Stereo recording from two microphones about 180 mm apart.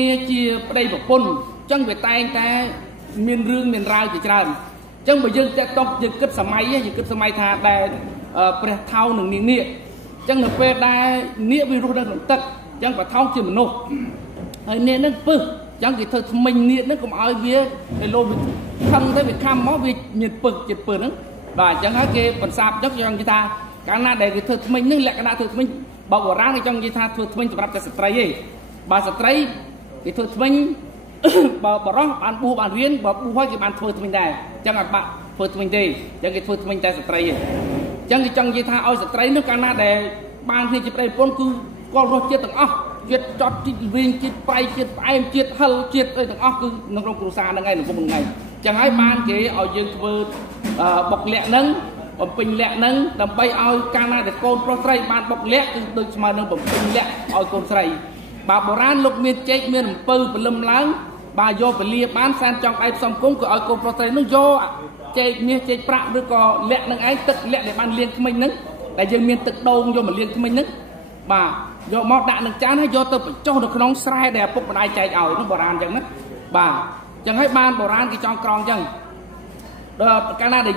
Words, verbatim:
chia đây một pun chân về tay cái miền rương miền rau chỉ tràn chân bây giờ sẽ tóc giật cất sầm máy giật cất sầm máy thà để bẹt thau nương niệm niệm chân được về đây niệm virus đang tật chân phải thau chỉ một nốt hay nên nó pư chẳng thì thôi mình niệm nó cũng ai biết để lô thân tới việc khăm mó việc nhiệt bực nhiệt bực nữa và chẳng hạn kia phần sạp chắc cho chúng ta cái nào để cái thôi mình nhưng lại cái nào thôi mình bảo bỏ ra cái trong chúng ta thôi mình tập cho stray gì bà stray thì thôi mình bảo bảo đó bạn bu bạn viên bảo bu hoa thì bạn thôi mình đây chẳng là bạn thôi mình đi chẳng cái thôi mình tại stray gì chẳng cái trong chúng ta ao stray nước cái nào để ban thì chụp đây con cứ con rồi chết từng óc chết chót chết viên chết bay chết em chết hơ chết đây từng óc cứ nó trong cù sa nó ngay nó một ngày chẳng ai ban cái ở dương vừa bọc lẹ nâng bọc pin lẹ nâng đầm bay ao cana để con pro tray ban bọc lẹ từ mà nâng bọc pin lẹ ao con tray bà bồ ran lục miên chết miên pư và lâm láng bà do phải lia bán sang trong ai xong cũng của ao con pro tray nó do chết miên chết prạ đứa co lẹ nâng ấy tật lẹ để ban liên mình nâng đại dương miên tật đông do mà liên mình nâng bà do mót đạn được chán hay do tôi phải cho được nóng sai đẹp phục một ai chạy ở nó bồ ran chẳng đó bà chẳng hay ban bồ ran thì cho con chẳng cái này để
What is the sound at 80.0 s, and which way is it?
A man's voice, 35° right (ahead or behind).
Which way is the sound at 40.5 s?
35° right (ahead or behind).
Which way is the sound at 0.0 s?
35° right (ahead or behind).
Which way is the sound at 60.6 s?
35° right (ahead or behind).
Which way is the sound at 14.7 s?
35° right (ahead or behind).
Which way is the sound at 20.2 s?
35° right (ahead or behind).